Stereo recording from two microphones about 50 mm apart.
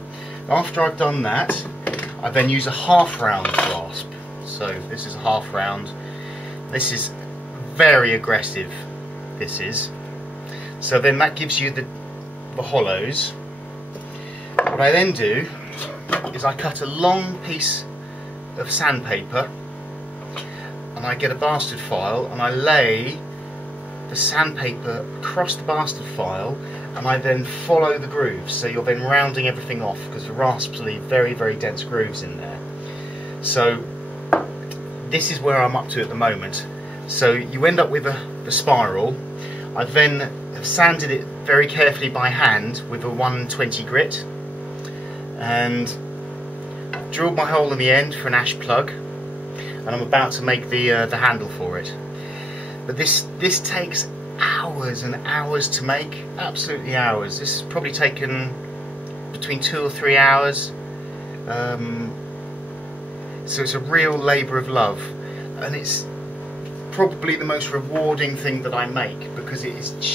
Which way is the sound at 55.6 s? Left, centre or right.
Right.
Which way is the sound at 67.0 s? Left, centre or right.
Left.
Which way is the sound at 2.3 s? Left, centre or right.
Left.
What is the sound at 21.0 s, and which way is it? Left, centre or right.
Speech, centre.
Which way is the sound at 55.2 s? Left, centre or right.
Centre.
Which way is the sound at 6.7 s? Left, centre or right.
Right.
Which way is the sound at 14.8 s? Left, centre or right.
Left.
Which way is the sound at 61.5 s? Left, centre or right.
Left.